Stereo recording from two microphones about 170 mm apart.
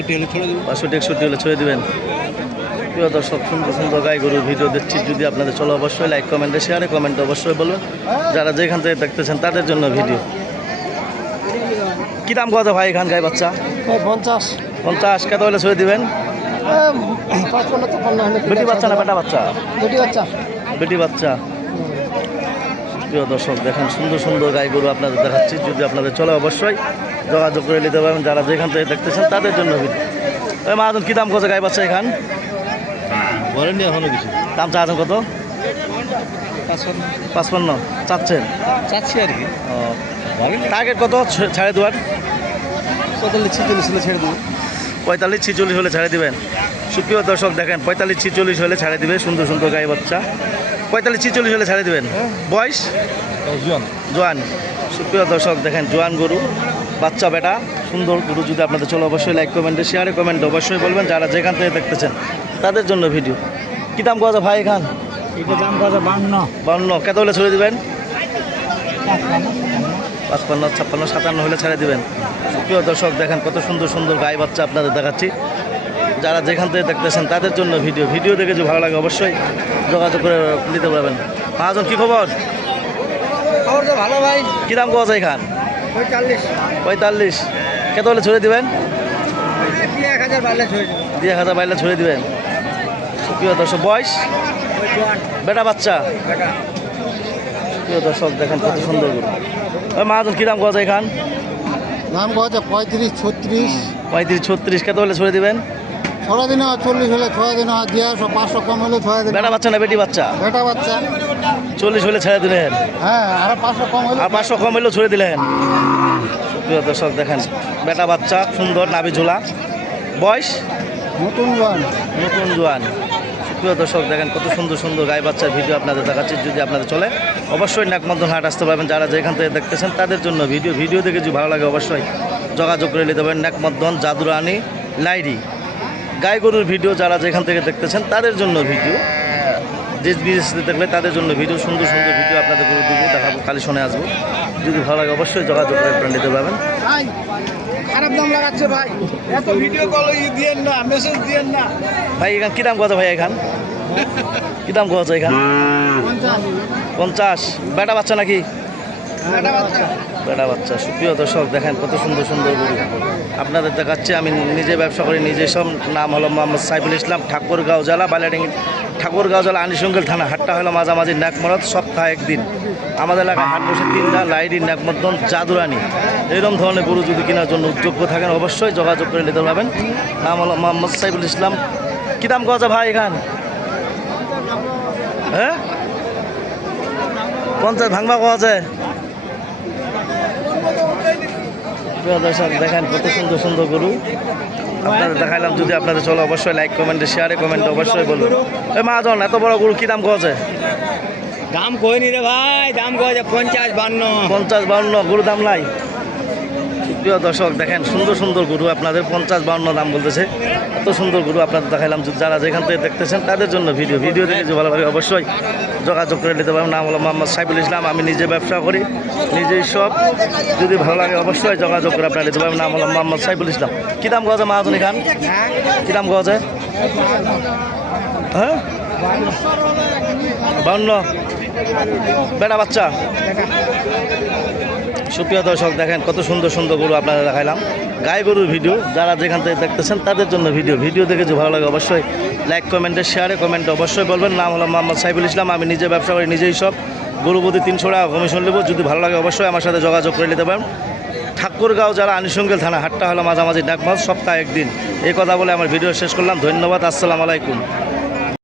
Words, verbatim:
পাঁচষট্টি একষট্টি হলে ছড়িয়ে দেবেন। প্রিয় দর্শক, সুন্দর সুন্দর গাই গরুর ভিডিও দেখছি, যদি আপনাদের চলো অবশ্যই লাইক কমেন্টে শেয়ারে কমেন্টে অবশ্যই বলবেন, যারা যেখান থেকে দেখতেছেন তাদের জন্য ভিডিও। কী দাম কত ভাই এখান গাই বাচ্চা? পঞ্চাশ পঞ্চাশ কত হলে ছড়িয়ে দেবেন? বেটি বাচ্চা না বেটা বাচ্চা? বেটি বাচ্চা বেটি বাচ্চা প্রিয় দর্শক দেখেন সুন্দর সুন্দর গাই গরু আপনাদের দেখাচ্ছি, যদি আপনাদের চলে অবশ্যই যোগাযোগ করে নিতে পারবেন, যারা যেখান থেকে দেখতেছেন তাদের জন্য ভিডিও। ওই মাহাজন কী দাম কত গাই বাচ্চা এখান? বলেননি এখনো কিছু দাম চাচ্ছেন কত? পাঁচপান্ন চাচ্ছেন? চাচ্ছি আর কি। ও টার্গেট কত ছাড়ে দেওয়ার? পঁয়তাল্লিশ ছিচল্লিশ হলে ছেড়ে দেবো। পঁয়তাল্লিশ ছিচল্লিশ হলে ছাড়ে দেবেন। সুপ্রিয় দর্শক দেখেন পঁয়তাল্লিশ ছিচল্লিশ হলে ছাড়ে দেবে সুন্দর সুন্দর গাই বাচ্চা। পঁয়তাল্লিশ ছিচল্লিশ হলে ছাড়ে দেবেন। বয়স জোয়ান জোয়ান সুপ্রিয় দর্শক দেখেন জোয়ান গরু বাচ্চা বেটা সুন্দর গরু, যদি আপনাদের চলো অবশ্যই লাইক কমেন্টে শেয়ারে কমেন্টে অবশ্যই বলবেন, যারা যেখান থেকে দেখতেছেন তাদের জন্য ভিডিও। কী দাম পাওয়া যায় ভাই এখান? এটা দাম পাওয়া যায় বান্ন বান্ন কত হলে ছড়িয়ে দেবেন? পাঁচপান্ন ছাপ্পান্ন সাতান্ন হলে ছেড়ে দেবেন। প্রিয় দর্শক দেখেন কত সুন্দর সুন্দর গাই বাচ্চা আপনাদের দেখাচ্ছি, যারা যেখান থেকে দেখতেছেন তাদের জন্য ভিডিও। ভিডিও দেখে যদি ভালো লাগে অবশ্যই যোগাযোগ করে নিতে পারবেন। মহাজন কী খবর? খবর তো ভালো ভাই। কী দাম পাওয়া যায় এখান? পঁয়তাল্লিশ পঁয়তাল্লিশ কত হলে ছড়িয়ে দেবেন? দুই এক হাজার বাইলে ছড়িয়ে দেবেন। দুই এক হাজার বাইলে ছড়িয়ে দেবেন। প্রিয় দর্শক বয়স বেটা বাচ্চা? প্রিয় দর্শক দেখেন কত সুন্দর গরু। ওই মহাজন কী দাম পাওয়া যায় এখান? দাম পাওয়া যায় পঁয়ত্রিশ ছত্রিশ পঁয়ত্রিশ ছত্রিশ কত হলে ছড়িয়ে দেবেন? ছড়া দিন চল্লিশ হলে ছয় দিন দেড়শো পাঁচশো কম হলে ছয় দিন। বেটা বাচ্চা না বেটি বাচ্চা? বেটা বাচ্চা। চল্লিশ হলে ছেড়ে দিলেন? হ্যাঁ আর পাঁচশো কম হলে আর পাঁচশো কম হলেও ছড়িয়ে দিলেন। প্রিয় দর্শক দেখেন বেটা বাচ্চা সুন্দর নাভি ঝোলা। বয়স নতুন জোয়ান নতুন জোয়ান প্রিয় দর্শক দেখেন কত সুন্দর সুন্দর গাই বাচ্চার ভিডিও আপনাদের দেখাচ্ছি, যদি আপনাদের চলে অবশ্যই নাকমন্দন হাট আসতে পারবেন, যারা যেখান থেকে দেখতেছেন তাদের জন্য ভিডিও। ভিডিও দেখে যদি ভালো লাগে অবশ্যই যোগাযোগ করে নিতে পারেন। নাকমন্দন জাদুরানি লাইরি গাই গরুর ভিডিও, যারা যেখান থেকে দেখতেছেন তাদের জন্য ভিডিও। দেশ বিদেশে দেখলে তাদের জন্য ভিডিও, সুন্দর সুন্দর ভিডিও আপনাদের গরু দিব দেখাবো, খালি শুনে আসবো। যদি ভালো লাগে অবশ্যই যোগাযোগ করে নিতে পারবেন। খারাপ দাম লাগাচ্ছে ভাই, এত ভিডিও কল দিয়েন না, মেসেজ দিয়েন না ভাই। এখান কী দাম কত ভাই? এখান কী দাম কত এখান? পঞ্চাশ বেটা বাচ্চা নাকি? বেটা বাচ্চা। সুপ্রিয় দর্শক দেখেন কত সুন্দর সুন্দর গরু আপনাদের দেখাচ্ছি। আমি নিজে ব্যবসা করি, নিজে সব নাম হলো মোহাম্মদ সাইফুল ইসলাম, ঠাকুরগাঁও জেলা বালিয়াডিঙ্গি, ঠাকুরগাঁও জেলা আনিসঙ্গেল থানা। হাটটা হলো মাঝামাঝি নাকমরদ, সপ্তাহে একদিন আমাদের এলাকায় হাট বসে তিনটা। লাইরি নাকমদ্দন জাদুরানি এরকম ধরনের গরু যদি কেনার জন্য যোগ্য থাকেন অবশ্যই যোগাযোগ করে নিতে পারবেন। নাম হলো মোহাম্মদ সাইফুল ইসলাম। কী দাম কত ভাই এখান? হ্যাঁ পঞ্চাশ ভাঙবা পাওয়া যায়। দেখেন কত সুন্দর সুন্দর গরু আপনাদের দেখাইলাম, যদি আপনাদের চলো অবশ্যই লাইক কমেন্টে শেয়ারে কমেন্টে অবশ্যই বলুন। এই মহাজন এত বড় গরু কী দাম কছে? দাম কইনি রে ভাই, দাম কছে পঞ্চাশ বান্ন পঞ্চাশ বান্ন গরু দাম নাই। প্রিয় দর্শক দেখেন সুন্দর সুন্দর গরু আপনাদের পঞ্চাশ বান্ন দাম বলতেছে। এত সুন্দর গরু আপনাদের দেখাইলাম, যারা যেখান থেকে দেখতেছেন তাদের জন্য ভিডিও। ভিডিও দেখে যে ভালোভাবে অবশ্যই যোগাযোগ করে নিতে পারবেন। নাম হলো মোহাম্মদ সাইফুল ইসলাম, আমি নিজে ব্যবসা করি, নিজেই সব। যদি ভালো লাগে অবশ্যই যোগাযোগ করে আপনারা নিতে পারবেন। নাম হলো মোহাম্মদ সাইফুল ইসলাম। কী দাম কছে মহাজন খান? কী দাম কছে? হ্যাঁ বান্ন বেটা বাচ্চা। সুপ্রিয় দর্শক দেখেন কত সুন্দর সুন্দর গরু আপনারা দেখাইলাম, গাই গরুর ভিডিও। যারা যেখান থেকে দেখতেছেন তাদের জন্য ভিডিও। ভিডিও দেখে যে ভালো লাগে অবশ্যই লাইক কমেন্টে শেয়ারে কমেন্টে অবশ্যই বলবেন। নাম হলো মোহাম্মদ সাইফুল ইসলাম, আমি নিজে ব্যবসা করি, নিজেই সব। গরু প্রতি তিনশো টাকা কমিশন নেব, যদি ভালো লাগে অবশ্যই আমার সাথে যোগাযোগ করে নিতে পারেন। ঠাকুরগাঁও জেলা আনিসঙ্গেল থানা, হাটটা হলো মাঝামাঝি নাকমরদ, সপ্তাহে একদিন। এই কথা বলে আমার ভিডিও শেষ করলাম। ধন্যবাদ, আসসালামু আলাইকুম।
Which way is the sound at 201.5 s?
45° left (ahead or behind).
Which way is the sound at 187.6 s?
15° left (ahead or behind).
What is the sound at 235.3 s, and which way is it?
A man's voice, centre (ahead or behind).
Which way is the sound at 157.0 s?
Centre (ahead or behind).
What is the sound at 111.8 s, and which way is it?
A man's voice, centre (ahead or behind).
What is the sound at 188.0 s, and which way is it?
Speech, 20° left (ahead or behind).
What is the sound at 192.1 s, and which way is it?
Speech, 25° left (ahead or behind).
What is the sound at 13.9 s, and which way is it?
Speech, 30° right (ahead or behind).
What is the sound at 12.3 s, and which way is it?
A man's voice, 10° left (ahead or behind).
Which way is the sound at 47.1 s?
5° left (ahead or behind).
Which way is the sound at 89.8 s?
90° left.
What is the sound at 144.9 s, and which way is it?
A man's voice, 10° left (ahead or behind).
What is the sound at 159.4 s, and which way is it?
Speech, 70° left (ahead or behind).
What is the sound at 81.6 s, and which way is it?
Speech, centre (ahead or behind).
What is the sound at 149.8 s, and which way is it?
Speech, 50° left (ahead or behind).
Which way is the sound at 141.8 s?
25° right (ahead or behind).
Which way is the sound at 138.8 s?
20° right (ahead or behind).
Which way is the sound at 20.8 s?
5° left (ahead or behind).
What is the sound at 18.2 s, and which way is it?
Speech, 25° right (ahead or behind).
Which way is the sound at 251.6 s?
Centre (ahead or behind).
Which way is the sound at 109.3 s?
Centre (ahead or behind).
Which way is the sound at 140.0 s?
Centre (ahead or behind).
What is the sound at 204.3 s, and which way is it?
Speech, centre (ahead or behind).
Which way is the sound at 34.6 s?
5° left (ahead or behind).